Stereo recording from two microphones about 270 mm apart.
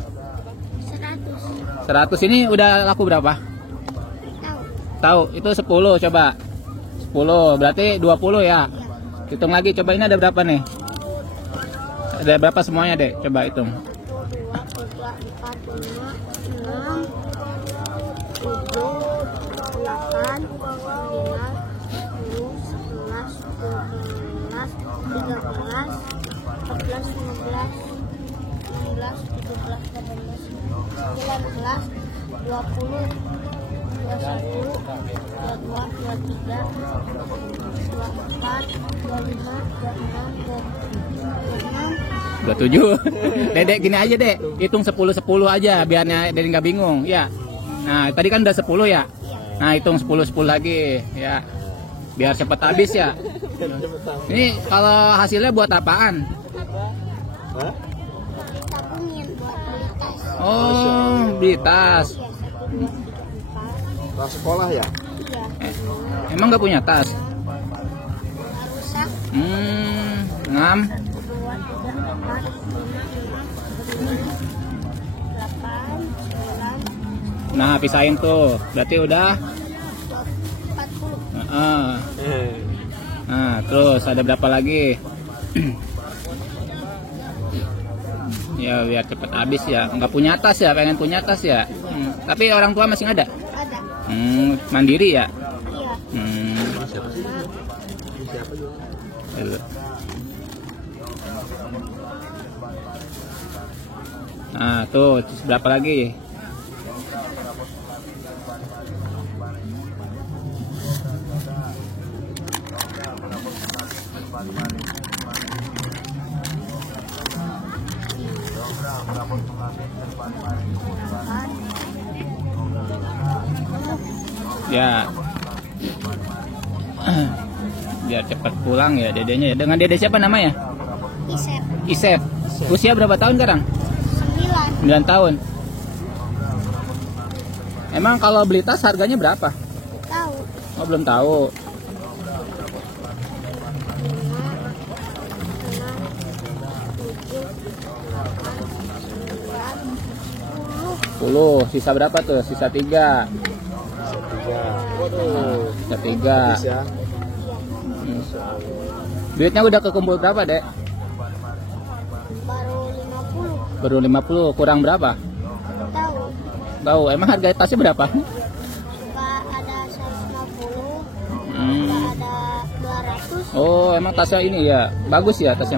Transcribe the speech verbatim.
Seratus. Seratus ini udah laku berapa? Tahu. Tahu. Itu sepuluh coba. Sepuluh. Berarti dua puluh ya. Ya. Hitung lagi. Coba ini ada berapa nih? Ada berapa semuanya deh? Coba hitung. dua puluh, dua puluh satu, dua puluh dua, dua puluh tiga, dua puluh empat, dua puluh lima, dua puluh enam, dua puluh enam, dua puluh tujuh. Dedek gini aja deh, hitung sepuluh sepuluh aja biarnya Dedek nggak bingung ya. Nah tadi kan udah sepuluh ya. Nah hitung sepuluh sepuluh lagi ya, biar cepet habis ya. Ini kalau hasilnya buat apaan? Oh, beli tas. Tas sekolah ya? Eh, emang nggak punya tas? Hmm, enam. Nah, pisahin tuh. Berarti udah empat puluh. Nah, nah, terus ada berapa lagi? Ya biar cepet habis ya. Nggak punya tas ya, pengen punya tas ya. Hmm. Tapi orang tua masih ada? Ada. Hmm, mandiri ya? Iya. Hmm. Siapa sih? Siapa juga? Nah tuh berapa lagi? Ya, biar cepat pulang ya dedenya. Dengan dede siapa namanya? Isep. Isep. Usia berapa tahun sekarang? Sembilan. Sembilan tahun. Emang kalau beli tas harganya berapa? Tahu. Oh belum tahu. sepuluh, sisa berapa tuh? Sisa tiga. Sisa tiga. Waduh. Sisa tiga. Hmm. Duitnya udah kekumpul berapa, Dek? Baru lima puluh. Baru lima puluh, kurang berapa? Tahu. Tahu, emang harga tasnya berapa? Suka ada seratus lima puluh, hmm. Ada dua ratus. Oh, emang tasnya ini ya? Bagus ya tasnya?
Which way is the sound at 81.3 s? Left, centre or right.
Left.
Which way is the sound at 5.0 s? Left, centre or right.
Left.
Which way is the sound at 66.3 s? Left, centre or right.
Left.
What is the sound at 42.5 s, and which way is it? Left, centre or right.
Speech, left.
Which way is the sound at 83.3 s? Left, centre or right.
Left.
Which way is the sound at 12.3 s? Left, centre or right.
Left.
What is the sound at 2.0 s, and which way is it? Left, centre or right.
Speech, left.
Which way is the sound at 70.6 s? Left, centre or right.
Left.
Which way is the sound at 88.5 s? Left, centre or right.
Left.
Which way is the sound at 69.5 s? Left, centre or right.
Left.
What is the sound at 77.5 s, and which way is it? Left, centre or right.
Speech, left.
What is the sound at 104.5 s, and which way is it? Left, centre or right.
Speech, left.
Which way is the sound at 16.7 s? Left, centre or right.
Centre.